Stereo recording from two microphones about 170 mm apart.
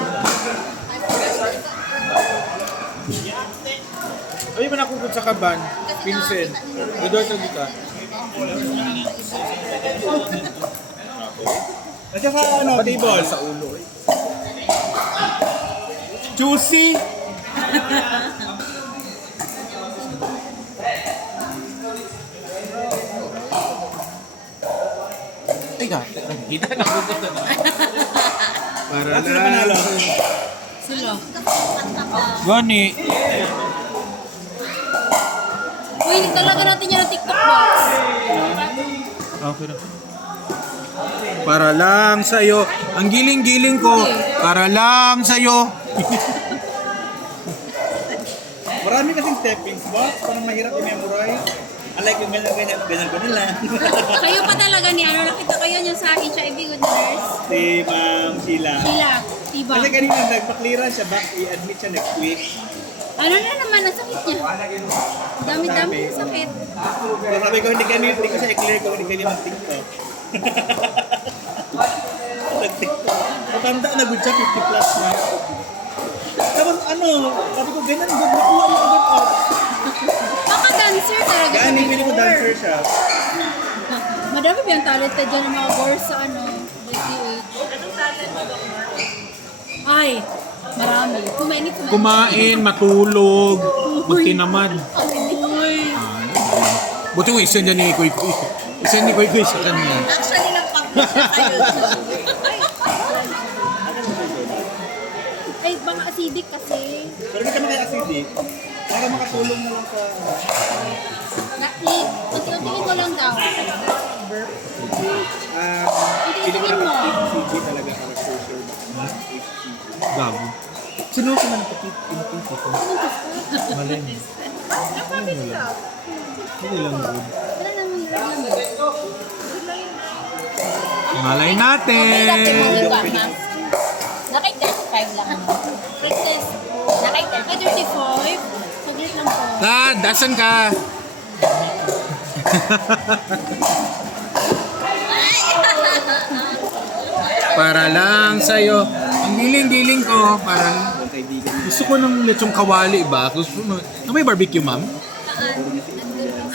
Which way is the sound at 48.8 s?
40° right (ahead or behind).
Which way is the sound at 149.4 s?
10° right (ahead or behind).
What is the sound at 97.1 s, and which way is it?
Speech, 20° right (ahead or behind).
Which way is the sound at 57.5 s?
40° right (ahead or behind).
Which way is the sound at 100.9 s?
30° right (ahead or behind).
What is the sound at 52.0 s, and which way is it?
A man's voice, 40° right (ahead or behind).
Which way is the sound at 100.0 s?
55° right (ahead or behind).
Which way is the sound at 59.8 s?
40° right (ahead or behind).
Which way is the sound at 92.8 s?
25° right (ahead or behind).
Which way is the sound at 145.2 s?
60° right (ahead or behind).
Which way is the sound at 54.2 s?
35° left (ahead or behind).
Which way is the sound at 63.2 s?
35° left (ahead or behind).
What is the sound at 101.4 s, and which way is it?
Speech, 20° right (ahead or behind).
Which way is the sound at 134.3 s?
40° left (ahead or behind).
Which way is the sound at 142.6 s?
20° right (ahead or behind).